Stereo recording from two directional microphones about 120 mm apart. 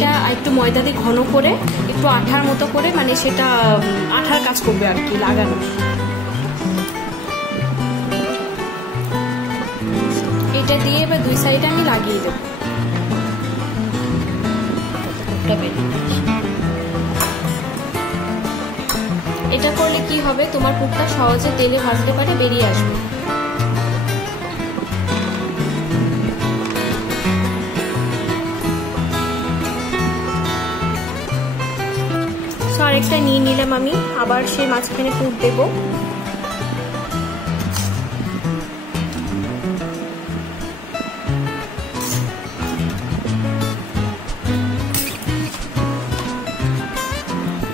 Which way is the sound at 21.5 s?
35° left (ahead or behind).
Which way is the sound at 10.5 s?
25° left (ahead or behind).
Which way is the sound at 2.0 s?
25° left (ahead or behind).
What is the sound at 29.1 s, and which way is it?
Music, centre (ahead or behind).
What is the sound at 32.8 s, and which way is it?
Music, 15° left (ahead or behind).